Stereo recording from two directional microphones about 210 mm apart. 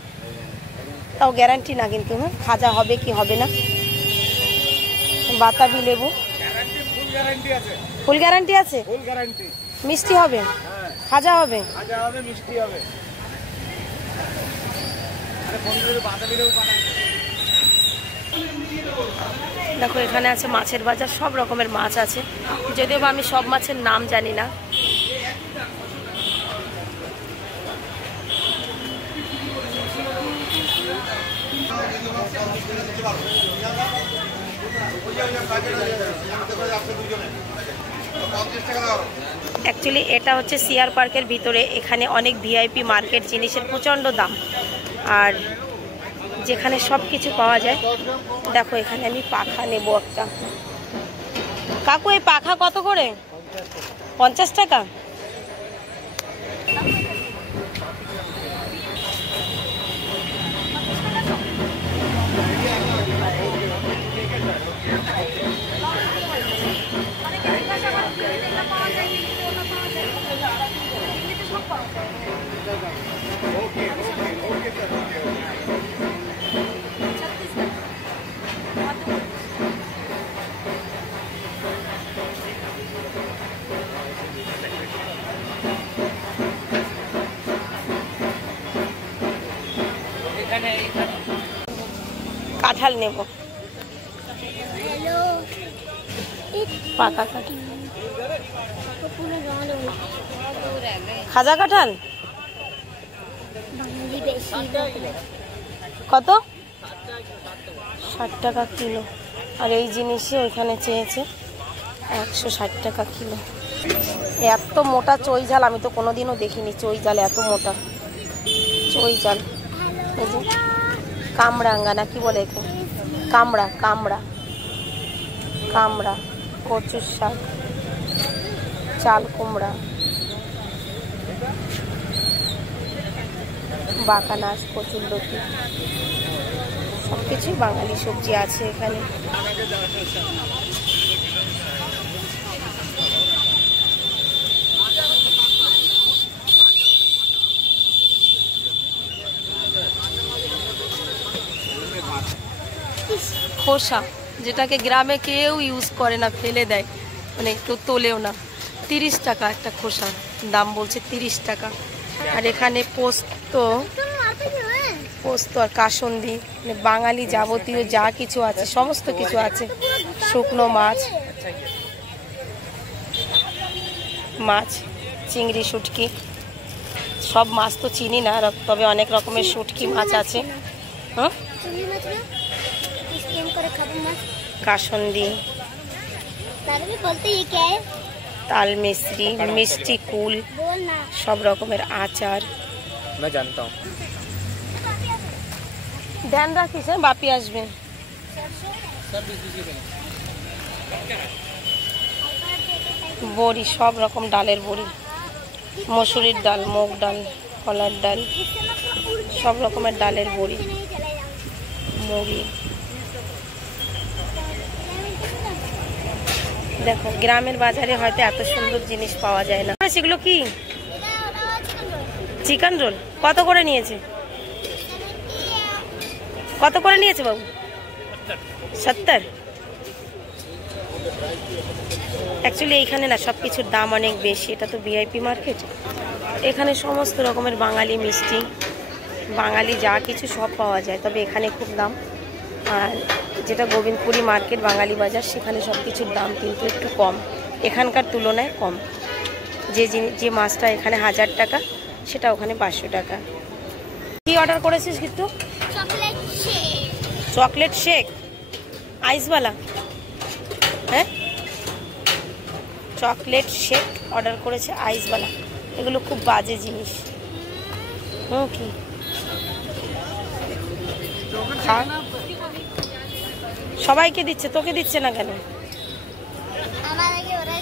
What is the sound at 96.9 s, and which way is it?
A woman's voice, 5° right (ahead or behind).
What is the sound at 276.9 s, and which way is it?
Vehicle, 20° right (ahead or behind).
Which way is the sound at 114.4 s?
5° right (ahead or behind).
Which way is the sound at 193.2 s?
15° left (ahead or behind).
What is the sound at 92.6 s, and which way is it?
A woman's voice, 10° right (ahead or behind).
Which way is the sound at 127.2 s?
10° right (ahead or behind).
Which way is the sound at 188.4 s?
Centre (ahead or behind).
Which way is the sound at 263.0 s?
Centre (ahead or behind).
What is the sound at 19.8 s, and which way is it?
Speech, centre (ahead or behind).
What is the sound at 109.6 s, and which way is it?
A woman's voice, 15° right (ahead or behind).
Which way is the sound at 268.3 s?
Centre (ahead or behind).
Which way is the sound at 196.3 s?
15° left (ahead or behind).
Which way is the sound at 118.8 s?
Centre (ahead or behind).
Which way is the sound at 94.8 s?
50° right (ahead or behind).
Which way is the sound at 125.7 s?
15° right (ahead or behind).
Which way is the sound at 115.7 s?
5° right (ahead or behind).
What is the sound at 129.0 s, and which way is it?
Speech, 10° right (ahead or behind).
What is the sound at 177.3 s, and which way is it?
Speech, 5° right (ahead or behind).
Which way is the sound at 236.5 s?
5° right (ahead or behind).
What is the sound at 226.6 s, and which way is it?
A woman's voice, 5° right (ahead or behind).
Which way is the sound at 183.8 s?
45° right (ahead or behind).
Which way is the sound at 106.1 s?
15° right (ahead or behind).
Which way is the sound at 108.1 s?
15° right (ahead or behind).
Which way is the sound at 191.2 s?
Centre (ahead or behind).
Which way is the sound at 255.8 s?
5° right (ahead or behind).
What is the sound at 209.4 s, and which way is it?
Speech, 10° right (ahead or behind).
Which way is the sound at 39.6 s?
5° right (ahead or behind).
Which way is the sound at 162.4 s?
5° right (ahead or behind).